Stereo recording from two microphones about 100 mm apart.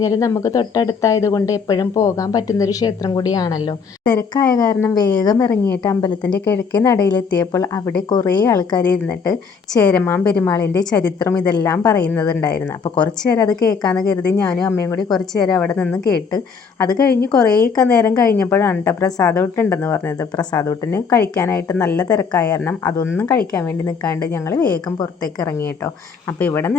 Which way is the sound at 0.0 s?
35° left (ahead or behind).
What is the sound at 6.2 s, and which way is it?
A woman's voice, 20° left (ahead or behind).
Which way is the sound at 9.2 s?
40° left (ahead or behind).